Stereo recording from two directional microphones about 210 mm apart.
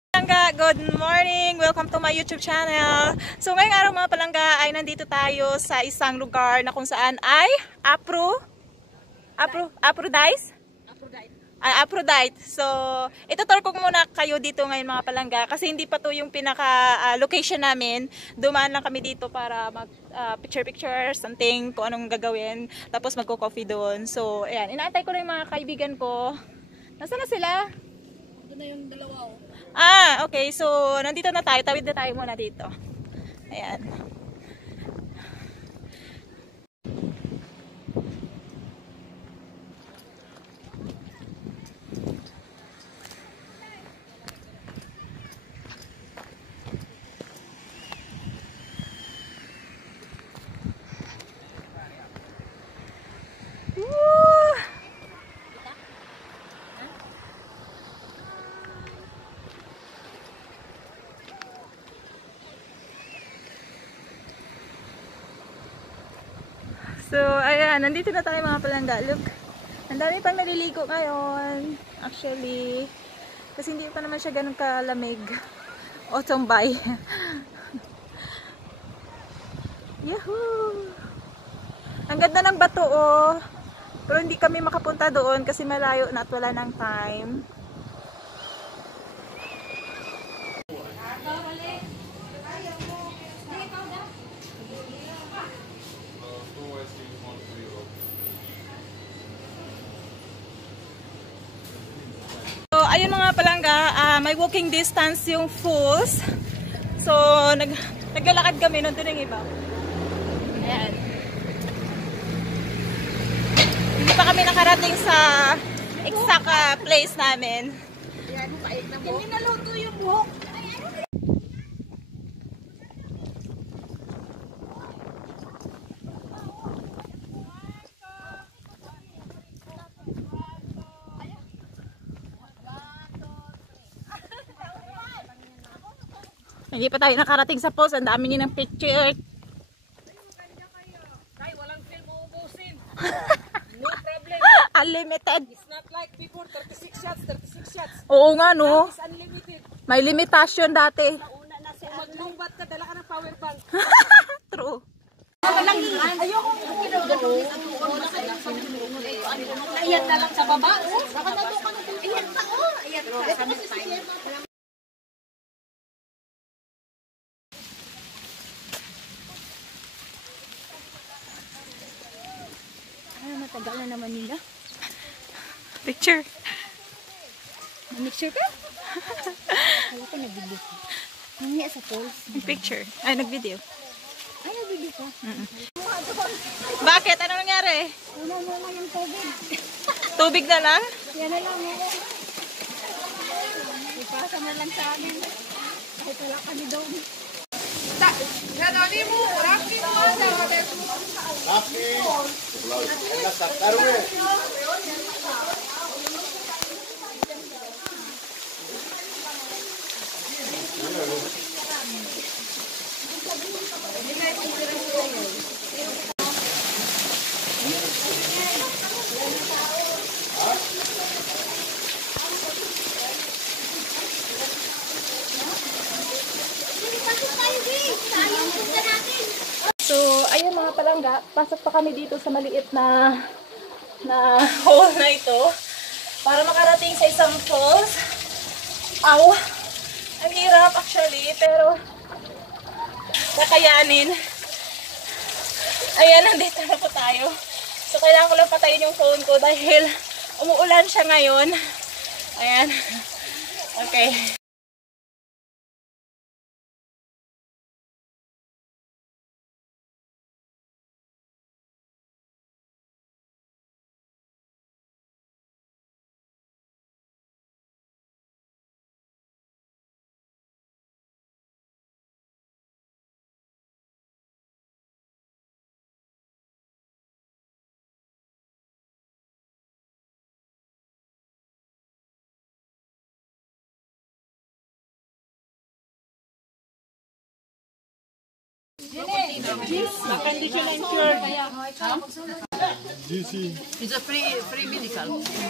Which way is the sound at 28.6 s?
35° right (ahead or behind).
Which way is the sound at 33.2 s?
Centre (ahead or behind).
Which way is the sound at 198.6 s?
40° left (ahead or behind).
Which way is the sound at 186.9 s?
Centre (ahead or behind).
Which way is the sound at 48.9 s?
40° left (ahead or behind).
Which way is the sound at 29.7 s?
5° left (ahead or behind).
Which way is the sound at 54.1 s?
10° right (ahead or behind).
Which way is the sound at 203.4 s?
20° left (ahead or behind).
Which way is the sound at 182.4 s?
Centre (ahead or behind).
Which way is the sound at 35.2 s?
5° right (ahead or behind).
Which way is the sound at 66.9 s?
Centre (ahead or behind).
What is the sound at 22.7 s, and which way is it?
Speech, 5° left (ahead or behind).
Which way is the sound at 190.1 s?
Centre (ahead or behind).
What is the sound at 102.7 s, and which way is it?
Speech, 5° right (ahead or behind).